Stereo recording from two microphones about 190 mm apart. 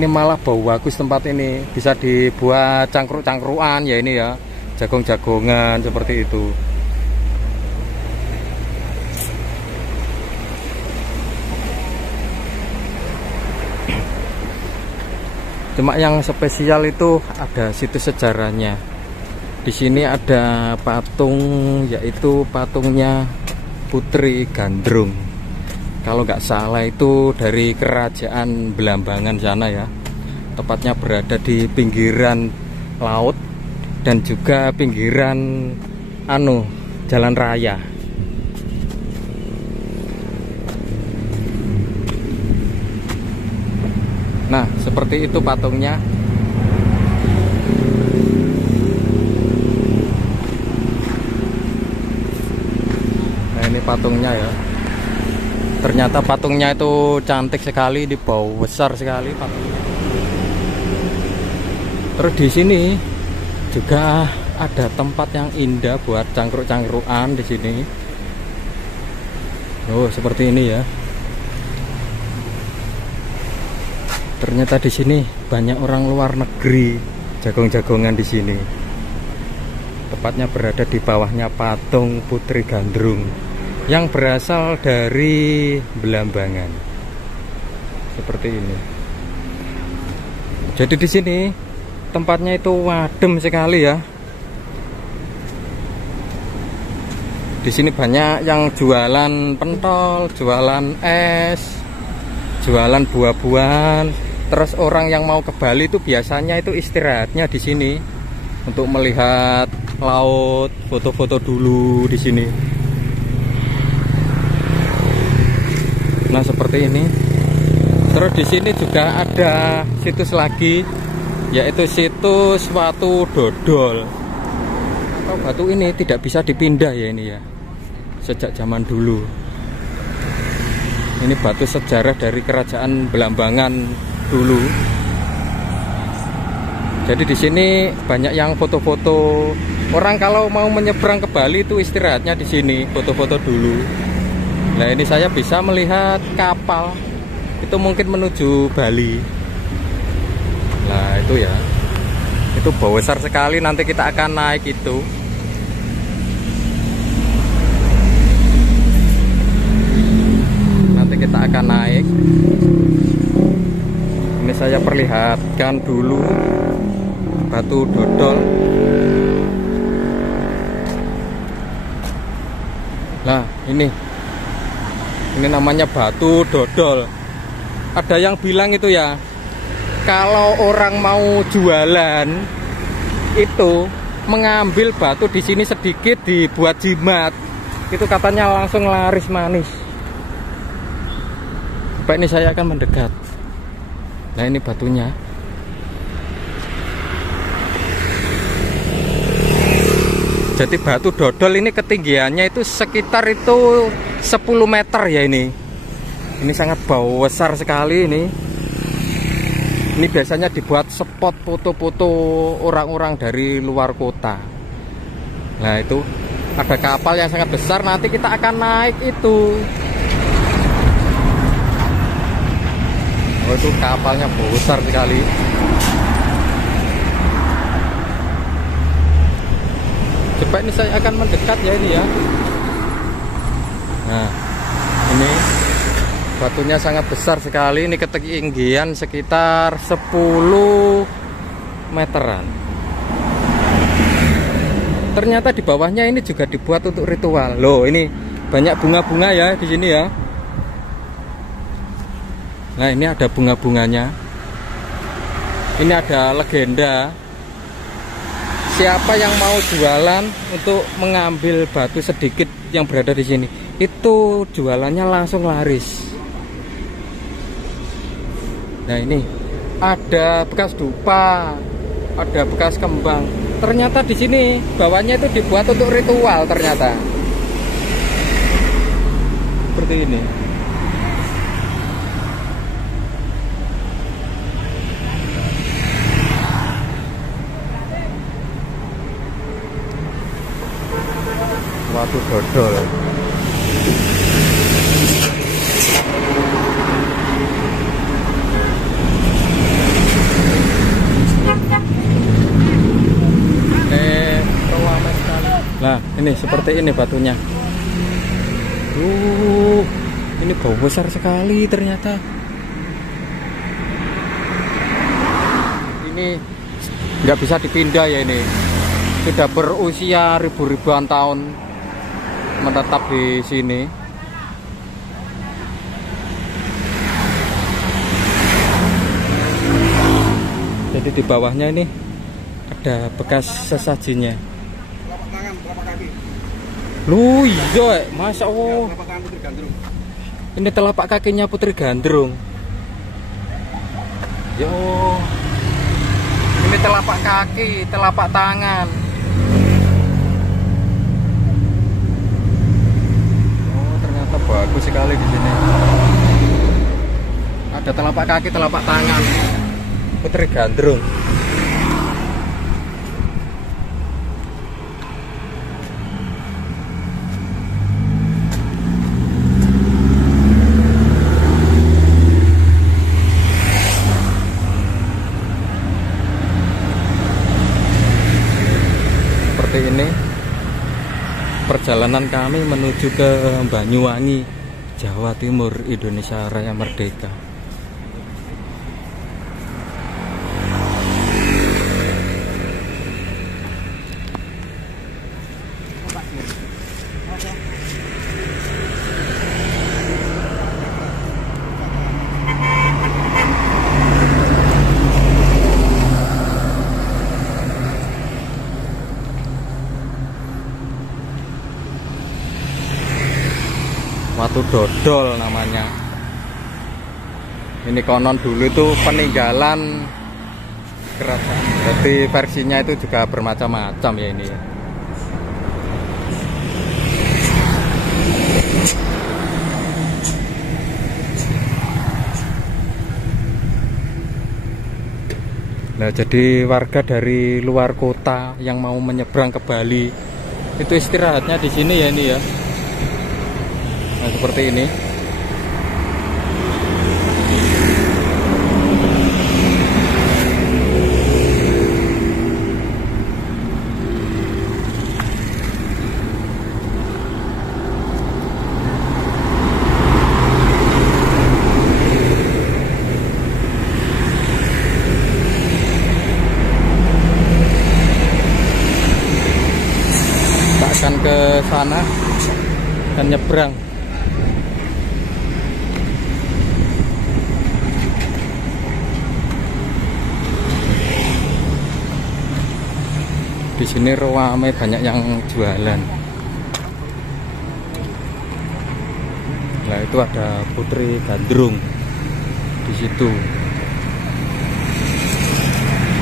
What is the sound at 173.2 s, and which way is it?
Speech, 25° left (ahead or behind).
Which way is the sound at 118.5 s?
25° left (ahead or behind).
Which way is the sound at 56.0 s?
5° left (ahead or behind).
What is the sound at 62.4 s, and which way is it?
Speech, 25° left (ahead or behind).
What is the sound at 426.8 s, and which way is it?
Vehicle, 40° left (ahead or behind).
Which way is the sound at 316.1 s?
25° left (ahead or behind).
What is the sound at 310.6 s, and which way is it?
Speech, 45° left (ahead or behind).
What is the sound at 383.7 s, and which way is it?
Speech, 30° left (ahead or behind).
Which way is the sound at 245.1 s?
30° left (ahead or behind).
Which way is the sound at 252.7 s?
25° left (ahead or behind).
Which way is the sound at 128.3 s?
25° left (ahead or behind).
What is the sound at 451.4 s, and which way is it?
Vehicle, 55° left (ahead or behind).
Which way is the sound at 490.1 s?
25° left (ahead or behind).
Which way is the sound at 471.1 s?
30° left (ahead or behind).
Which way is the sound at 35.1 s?
10° left (ahead or behind).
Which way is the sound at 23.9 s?
20° left (ahead or behind).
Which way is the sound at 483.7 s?
25° left (ahead or behind).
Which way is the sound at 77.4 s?
15° left (ahead or behind).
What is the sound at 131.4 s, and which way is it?
Speech, 30° left (ahead or behind).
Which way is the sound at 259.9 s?
25° left (ahead or behind).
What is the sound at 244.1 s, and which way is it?
Vehicle, 65° right (ahead or behind).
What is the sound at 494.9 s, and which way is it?
Vehicle, 60° left (ahead or behind).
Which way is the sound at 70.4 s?
30° left (ahead or behind).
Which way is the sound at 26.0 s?
20° left (ahead or behind).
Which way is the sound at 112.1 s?
20° left (ahead or behind).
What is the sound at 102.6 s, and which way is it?
Speech, 20° left (ahead or behind).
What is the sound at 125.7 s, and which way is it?
Speech, 25° left (ahead or behind).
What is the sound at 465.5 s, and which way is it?
Vehicle, 55° left (ahead or behind).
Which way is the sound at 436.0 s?
15° left (ahead or behind).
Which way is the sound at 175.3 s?
20° left (ahead or behind).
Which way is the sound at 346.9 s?
20° left (ahead or behind).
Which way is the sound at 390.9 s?
30° right (ahead or behind).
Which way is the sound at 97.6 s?
20° left (ahead or behind).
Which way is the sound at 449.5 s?
55° left (ahead or behind).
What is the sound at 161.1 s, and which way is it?
Music, 15° left (ahead or behind).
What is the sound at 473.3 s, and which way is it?
Speech, 30° left (ahead or behind).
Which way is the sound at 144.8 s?
25° left (ahead or behind).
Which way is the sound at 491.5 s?
35° left (ahead or behind).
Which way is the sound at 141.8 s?
25° left (ahead or behind).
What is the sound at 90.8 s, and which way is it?
Speech, 25° left (ahead or behind).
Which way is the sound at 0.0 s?
20° left (ahead or behind).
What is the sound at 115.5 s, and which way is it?
Vehicle, 55° right (ahead or behind).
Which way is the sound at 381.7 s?
25° left (ahead or behind).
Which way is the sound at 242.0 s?
30° left (ahead or behind).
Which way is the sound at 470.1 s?
60° left (ahead or behind).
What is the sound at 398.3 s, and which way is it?
Vehicle, 65° right (ahead or behind).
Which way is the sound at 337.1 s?
25° left (ahead or behind).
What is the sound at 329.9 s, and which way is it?
Vehicle, 35° left (ahead or behind).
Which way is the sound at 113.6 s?
25° left (ahead or behind).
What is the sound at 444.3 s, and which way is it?
Speech, 50° left (ahead or behind).